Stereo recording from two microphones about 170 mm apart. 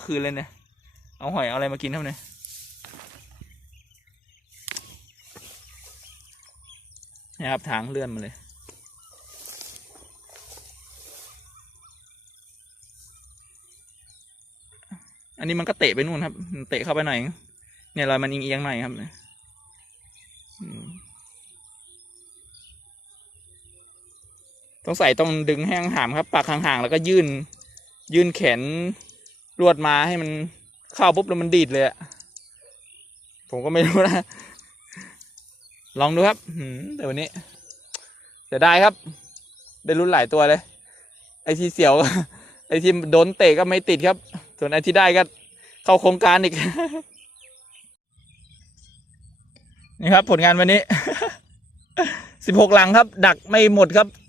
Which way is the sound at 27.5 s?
30° right (ahead or behind).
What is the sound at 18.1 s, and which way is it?
Speech, centre (ahead or behind).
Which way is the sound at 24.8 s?
Centre (ahead or behind).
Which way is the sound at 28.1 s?
Centre (ahead or behind).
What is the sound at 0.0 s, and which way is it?
A man's voice, 15° left (ahead or behind).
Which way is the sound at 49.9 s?
15° left (ahead or behind).